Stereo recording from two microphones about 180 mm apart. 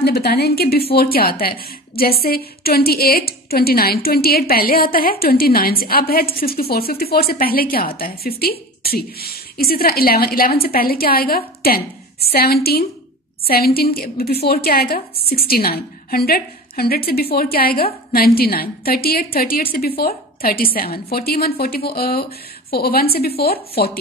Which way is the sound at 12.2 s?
60° left (ahead or behind).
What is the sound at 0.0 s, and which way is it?
A woman's voice, 60° left (ahead or behind).